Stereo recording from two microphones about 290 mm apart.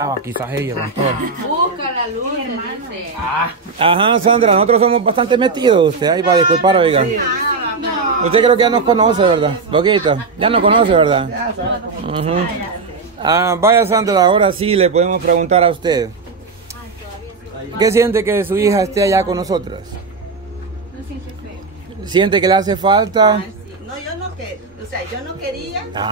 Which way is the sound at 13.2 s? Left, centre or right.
Centre.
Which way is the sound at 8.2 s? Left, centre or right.
Centre.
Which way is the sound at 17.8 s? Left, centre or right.
Centre.